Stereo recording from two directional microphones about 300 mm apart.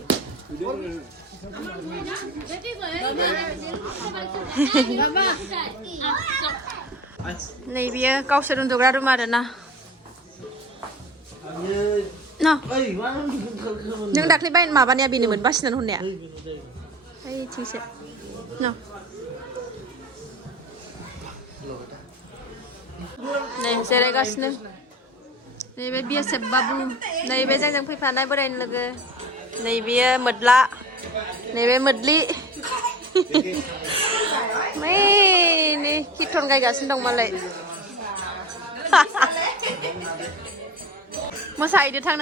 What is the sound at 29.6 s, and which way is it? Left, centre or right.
Speech, centre.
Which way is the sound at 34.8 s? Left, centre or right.
Centre.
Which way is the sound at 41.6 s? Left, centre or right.
Centre.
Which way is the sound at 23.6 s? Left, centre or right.
Centre.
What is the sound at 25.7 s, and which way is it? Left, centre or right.
A woman's voice, centre.